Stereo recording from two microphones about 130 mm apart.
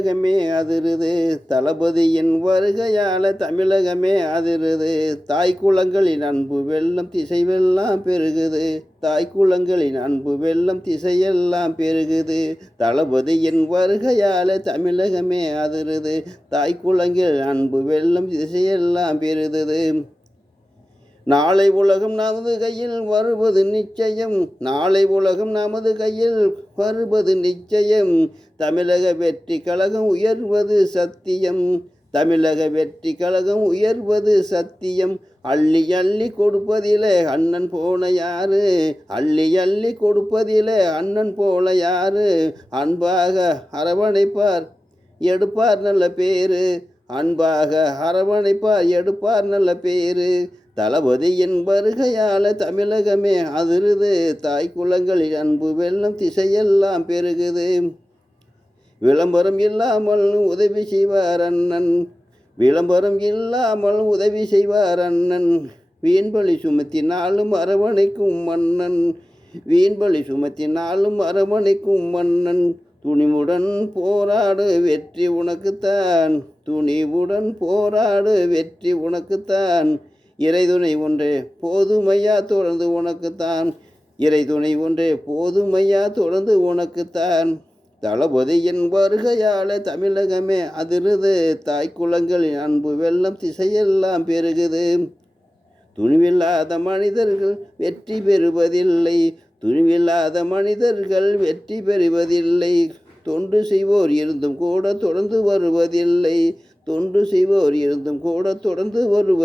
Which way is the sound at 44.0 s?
5° left (ahead or behind).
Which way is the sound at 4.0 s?
5° left (ahead or behind).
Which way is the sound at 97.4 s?
Centre (ahead or behind).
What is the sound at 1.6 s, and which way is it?
Speech, 5° left (ahead or behind).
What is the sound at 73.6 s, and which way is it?
Speech, 10° left (ahead or behind).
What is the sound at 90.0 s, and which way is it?
Speech, 5° left (ahead or behind).